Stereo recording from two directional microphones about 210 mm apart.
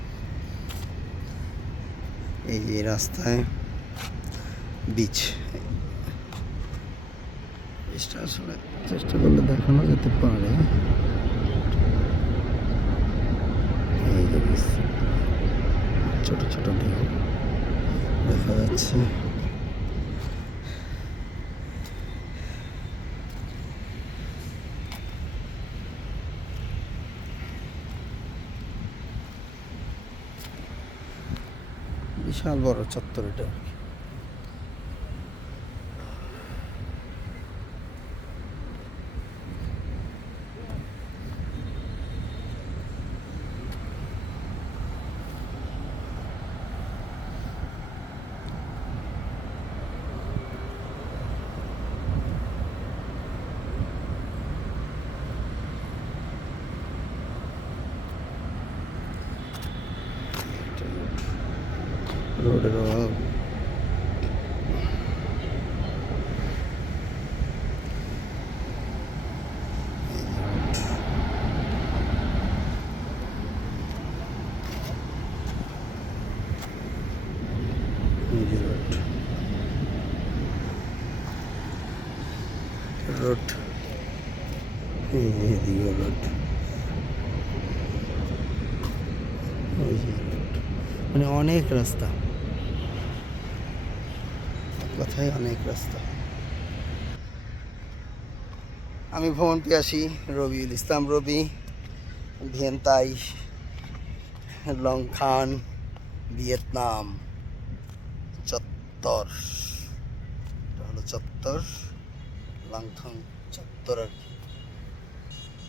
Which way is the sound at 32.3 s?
Centre (ahead or behind).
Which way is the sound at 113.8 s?
5° right (ahead or behind).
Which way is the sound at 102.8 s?
10° right (ahead or behind).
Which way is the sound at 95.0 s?
20° right (ahead or behind).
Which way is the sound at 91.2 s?
5° right (ahead or behind).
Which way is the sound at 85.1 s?
10° right (ahead or behind).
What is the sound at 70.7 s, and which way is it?
Vehicle, 15° right (ahead or behind).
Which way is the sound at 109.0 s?
5° right (ahead or behind).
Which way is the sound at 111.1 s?
5° right (ahead or behind).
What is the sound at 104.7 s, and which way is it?
Speech, 10° right (ahead or behind).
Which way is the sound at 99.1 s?
5° right (ahead or behind).